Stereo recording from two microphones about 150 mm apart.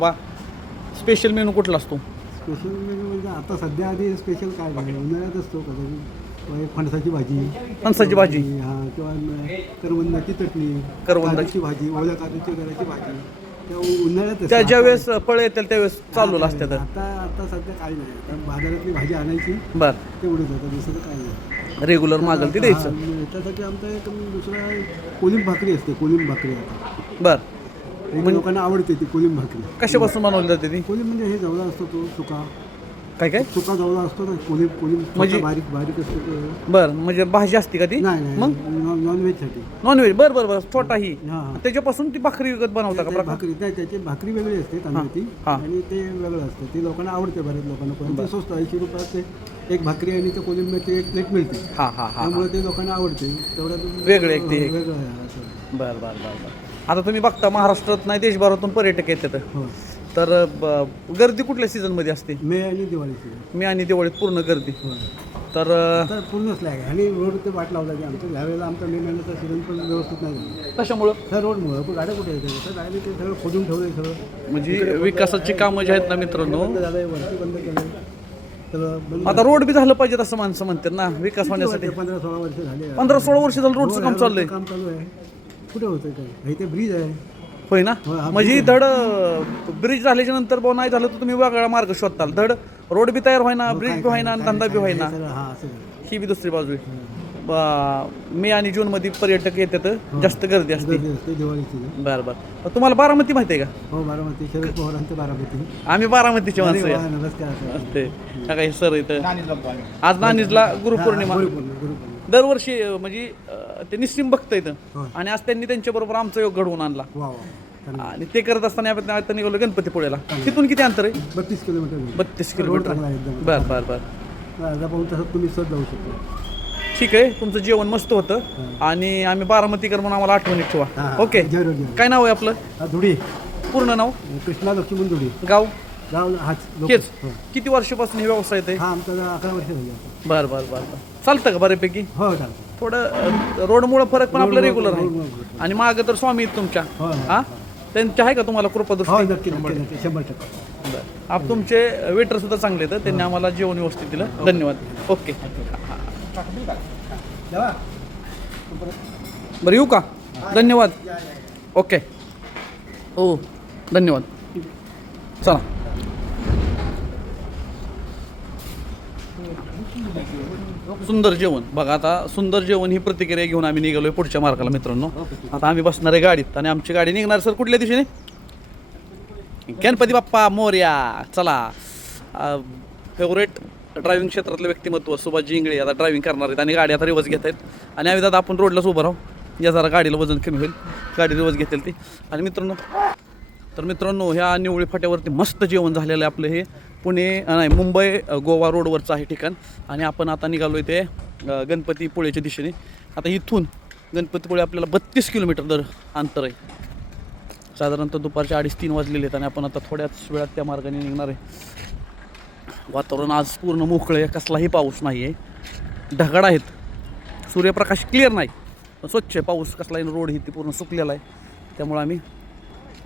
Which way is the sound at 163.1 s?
15° left (ahead or behind).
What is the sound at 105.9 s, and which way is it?
Speech, 10° left (ahead or behind).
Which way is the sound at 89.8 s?
15° left (ahead or behind).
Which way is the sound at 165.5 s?
20° left (ahead or behind).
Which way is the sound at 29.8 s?
20° left (ahead or behind).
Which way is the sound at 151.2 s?
10° left (ahead or behind).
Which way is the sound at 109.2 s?
20° left (ahead or behind).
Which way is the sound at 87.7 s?
15° left (ahead or behind).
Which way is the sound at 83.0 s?
15° left (ahead or behind).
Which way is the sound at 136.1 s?
10° left (ahead or behind).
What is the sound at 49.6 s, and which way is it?
A man's voice, 20° left (ahead or behind).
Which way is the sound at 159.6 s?
20° left (ahead or behind).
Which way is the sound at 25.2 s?
20° left (ahead or behind).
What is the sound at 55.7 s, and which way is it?
A man's voice, 25° left (ahead or behind).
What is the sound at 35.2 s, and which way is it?
A man's voice, 25° left (ahead or behind).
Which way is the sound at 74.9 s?
5° left (ahead or behind).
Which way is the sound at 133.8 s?
10° left (ahead or behind).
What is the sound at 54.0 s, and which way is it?
A man's voice, 20° left (ahead or behind).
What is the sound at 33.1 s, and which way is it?
Speech, 20° left (ahead or behind).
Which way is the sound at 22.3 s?
15° left (ahead or behind).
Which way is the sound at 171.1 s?
Centre (ahead or behind).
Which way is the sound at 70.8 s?
10° left (ahead or behind).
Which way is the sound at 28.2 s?
20° left (ahead or behind).